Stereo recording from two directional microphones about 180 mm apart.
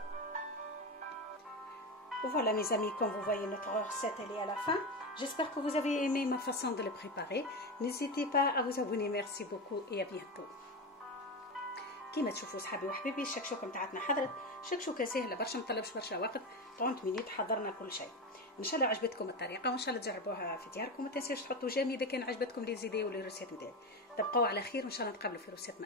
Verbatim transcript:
Voilà mes amis, comme vous voyez, notre recette elle est à la fin. J'espère que vous avez aimé ma façon de le préparer. N'hésitez pas à vous abonner. Merci beaucoup et à bientôt. كيما تشوفوا صحابي وحبيبي الشكشوكه نتاعتنا حضرت. شكشوكه سهله برشا، ما طلبش برشا وقت. ثلاثين مينيت حضرنا كل شيء. ان شاء الله عجبتكم الطريقه وان شاء الله تجربوها في دياركم. ما تنسوش تحطوا جيم اذا كان عجبتكم لي زيديو ولي ريسيت نتاعي. تبقوا على خير وان شاء الله نتقابلوا في روسيت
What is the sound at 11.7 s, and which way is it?
Music, 65° left (ahead or behind).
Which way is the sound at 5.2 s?
25° left (ahead or behind).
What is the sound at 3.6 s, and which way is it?
Speech, 45° left (ahead or behind).